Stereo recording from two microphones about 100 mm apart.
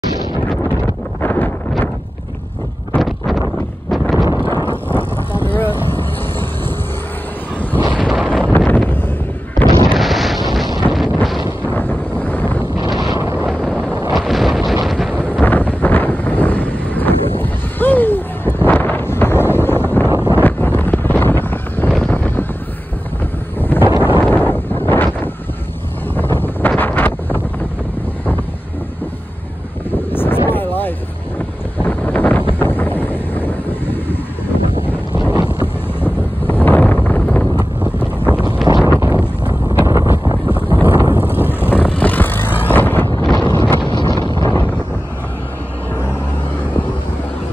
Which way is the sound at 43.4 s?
45° left (ahead or behind).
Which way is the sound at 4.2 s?
35° right (ahead or behind).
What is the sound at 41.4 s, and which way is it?
Vehicle, 20° left (ahead or behind).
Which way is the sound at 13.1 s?
30° right (ahead or behind).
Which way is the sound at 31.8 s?
20° left (ahead or behind).